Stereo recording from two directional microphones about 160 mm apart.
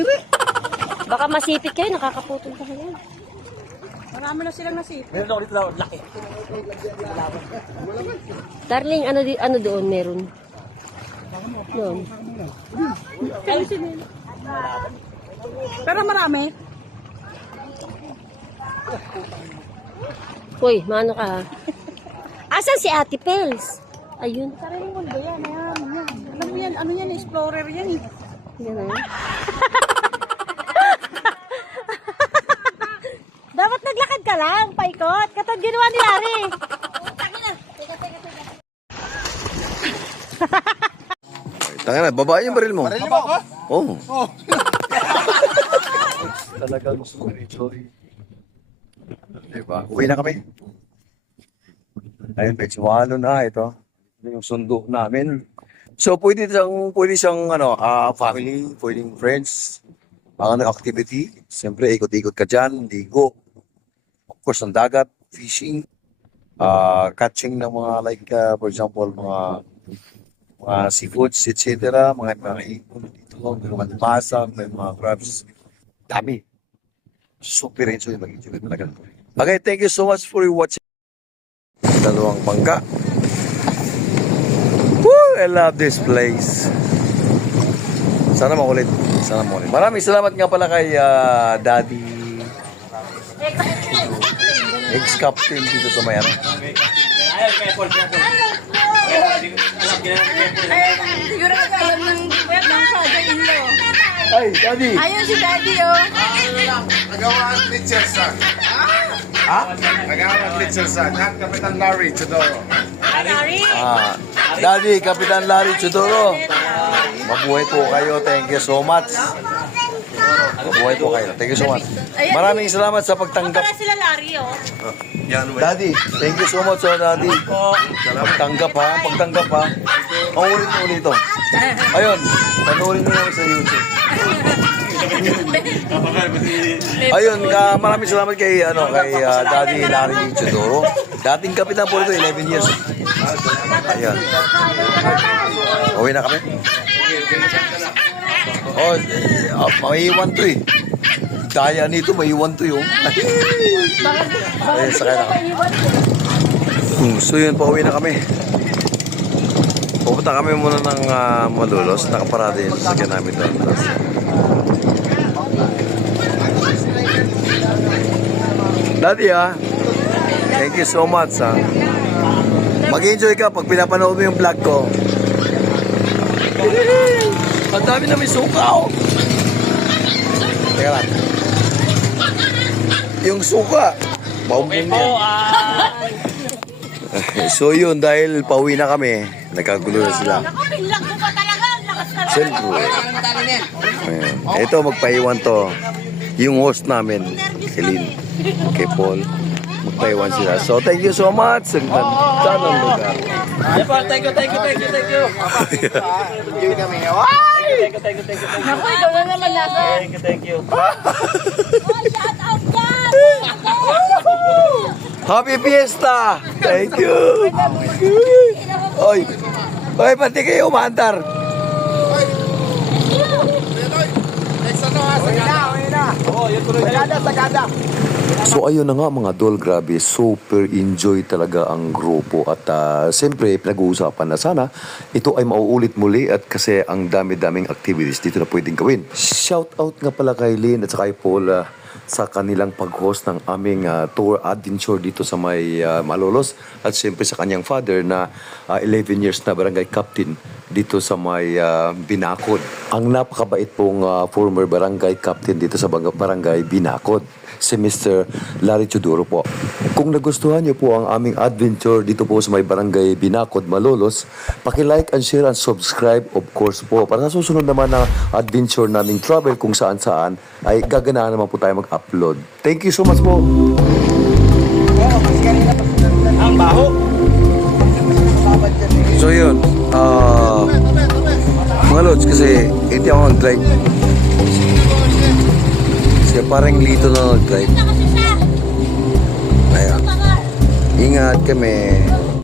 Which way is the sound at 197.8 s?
30° right (ahead or behind).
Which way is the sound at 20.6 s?
Centre (ahead or behind).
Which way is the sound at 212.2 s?
30° right (ahead or behind).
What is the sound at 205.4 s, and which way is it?
Speech, centre (ahead or behind).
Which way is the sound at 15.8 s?
15° right (ahead or behind).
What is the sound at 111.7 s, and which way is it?
Speech, 30° right (ahead or behind).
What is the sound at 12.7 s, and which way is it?
Speech, 40° left (ahead or behind).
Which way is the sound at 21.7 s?
20° right (ahead or behind).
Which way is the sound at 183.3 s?
10° right (ahead or behind).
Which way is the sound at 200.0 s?
25° right (ahead or behind).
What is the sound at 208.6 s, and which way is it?
Speech, 5° right (ahead or behind).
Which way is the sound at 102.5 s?
50° right (ahead or behind).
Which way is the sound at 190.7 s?
5° right (ahead or behind).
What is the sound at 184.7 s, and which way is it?
Speech, 15° left (ahead or behind).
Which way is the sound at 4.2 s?
25° left (ahead or behind).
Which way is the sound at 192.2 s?
5° right (ahead or behind).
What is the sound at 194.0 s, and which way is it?
Speech, centre (ahead or behind).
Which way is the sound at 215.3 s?
Centre (ahead or behind).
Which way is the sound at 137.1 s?
Centre (ahead or behind).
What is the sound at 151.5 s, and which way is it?
Speech, 10° left (ahead or behind).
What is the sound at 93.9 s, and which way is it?
Children playing, 50° right (ahead or behind).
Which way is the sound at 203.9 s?
10° right (ahead or behind).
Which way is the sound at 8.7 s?
5° right (ahead or behind).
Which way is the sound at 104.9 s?
20° right (ahead or behind).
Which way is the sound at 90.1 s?
5° left (ahead or behind).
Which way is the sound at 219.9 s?
Centre (ahead or behind).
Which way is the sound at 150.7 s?
55° right (ahead or behind).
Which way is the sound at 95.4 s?
50° right (ahead or behind).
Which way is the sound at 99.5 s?
45° right (ahead or behind).